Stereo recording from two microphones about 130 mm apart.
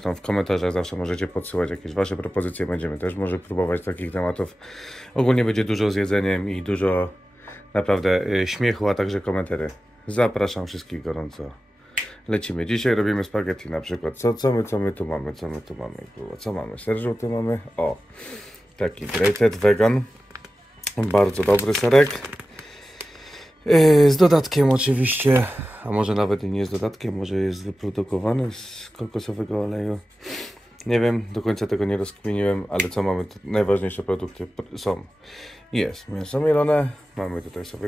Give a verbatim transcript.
Tam w komentarzach zawsze możecie podsyłać jakieś wasze propozycje, będziemy też może próbować takich tematów. Ogólnie będzie dużo z jedzeniem i dużo naprawdę śmiechu, a także komentarzy. Zapraszam wszystkich gorąco. Lecimy. Dzisiaj robimy spaghetti na przykład. Co, co my, co my tu mamy? Co my tu mamy? Co mamy? Ser żółty mamy? O, taki grated vegan. Bardzo dobry serek. Z dodatkiem oczywiście, a może nawet i nie z dodatkiem, może jest wyprodukowany z kokosowego oleju. Nie wiem, do końca tego nie rozkminiłem, ale co mamy? Najważniejsze produkty są. Jest mięso mielone, mamy tutaj sobie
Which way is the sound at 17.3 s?
25° left (ahead or behind).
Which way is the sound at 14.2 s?
30° left (ahead or behind).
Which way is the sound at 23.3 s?
Centre (ahead or behind).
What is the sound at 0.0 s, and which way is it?
Speech, 5° left (ahead or behind).